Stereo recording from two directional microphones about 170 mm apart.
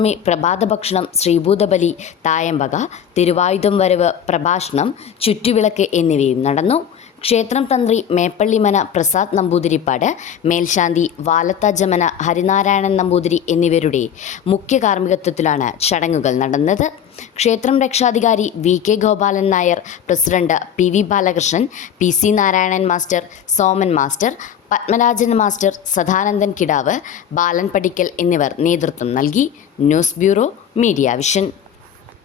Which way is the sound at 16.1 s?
45° left (ahead or behind).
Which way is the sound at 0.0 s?
40° left (ahead or behind).